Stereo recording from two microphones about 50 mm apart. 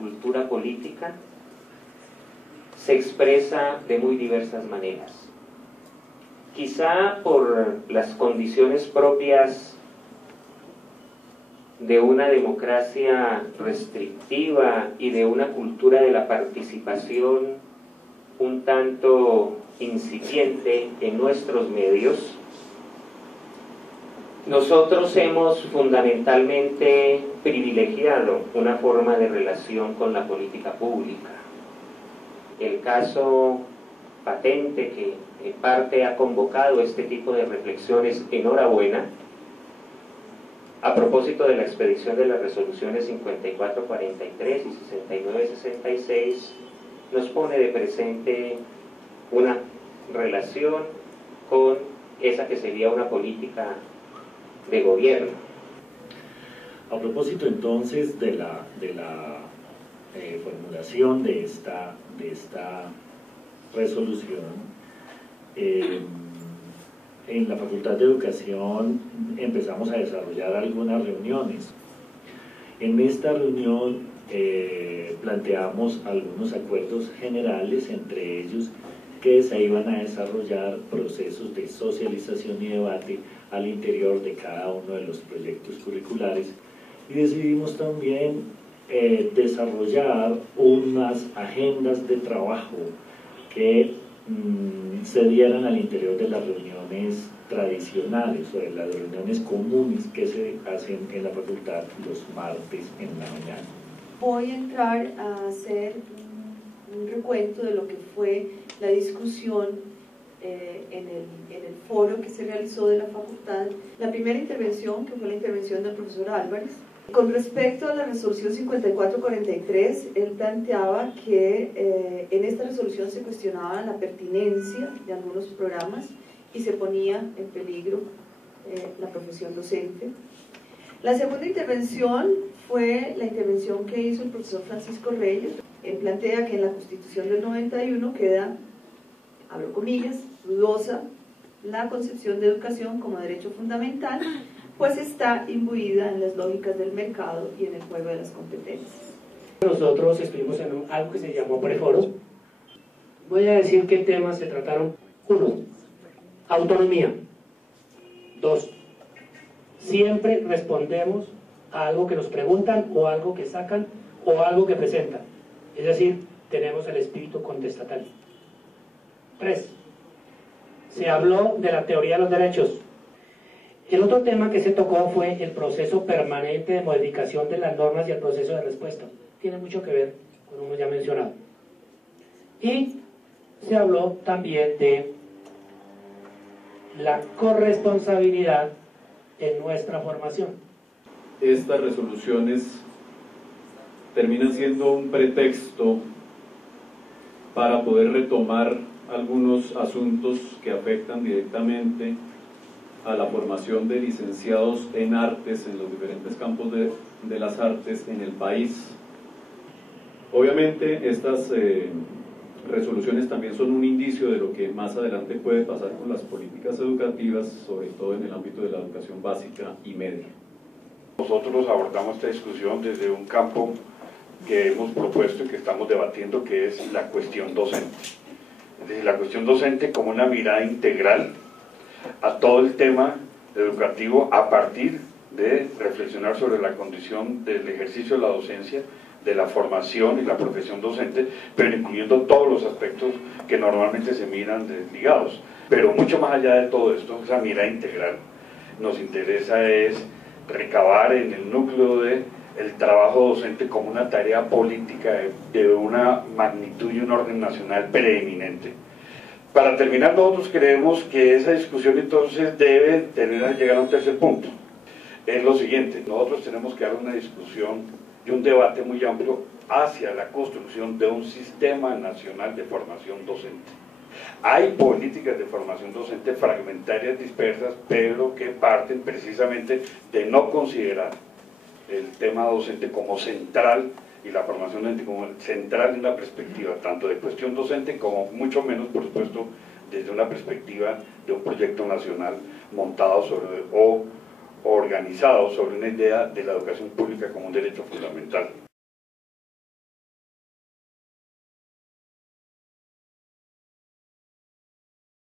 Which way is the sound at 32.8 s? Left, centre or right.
Left.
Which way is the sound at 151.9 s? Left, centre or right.
Right.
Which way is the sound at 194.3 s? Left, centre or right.
Left.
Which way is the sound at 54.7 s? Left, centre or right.
Centre.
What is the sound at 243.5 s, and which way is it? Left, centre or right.
A man's voice, centre.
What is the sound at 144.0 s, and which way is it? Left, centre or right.
A woman's voice, left.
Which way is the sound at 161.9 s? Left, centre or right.
Right.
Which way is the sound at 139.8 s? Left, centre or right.
Left.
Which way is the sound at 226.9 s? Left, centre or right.
Centre.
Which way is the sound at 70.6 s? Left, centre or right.
Centre.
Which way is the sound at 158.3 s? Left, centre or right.
Centre.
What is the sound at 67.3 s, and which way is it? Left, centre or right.
Speech, centre.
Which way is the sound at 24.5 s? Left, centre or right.
Left.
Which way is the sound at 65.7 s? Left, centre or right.
Left.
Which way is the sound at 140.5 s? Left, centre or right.
Centre.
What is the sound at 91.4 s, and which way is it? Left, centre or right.
Speech, centre.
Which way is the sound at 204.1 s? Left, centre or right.
Left.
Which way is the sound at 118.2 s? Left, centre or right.
Left.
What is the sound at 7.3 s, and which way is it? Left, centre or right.
A man's voice, centre.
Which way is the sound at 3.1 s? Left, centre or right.
Left.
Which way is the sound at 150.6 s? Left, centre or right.
Centre.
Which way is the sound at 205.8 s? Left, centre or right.
Centre.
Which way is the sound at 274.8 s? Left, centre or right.
Centre.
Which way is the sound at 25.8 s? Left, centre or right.
Centre.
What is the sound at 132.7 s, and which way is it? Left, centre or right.
A woman's voice, left.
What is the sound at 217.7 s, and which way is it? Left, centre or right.
Speech, centre.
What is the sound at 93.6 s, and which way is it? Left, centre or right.
Speech, centre.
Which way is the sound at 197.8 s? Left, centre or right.
Centre.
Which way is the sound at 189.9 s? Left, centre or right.
Centre.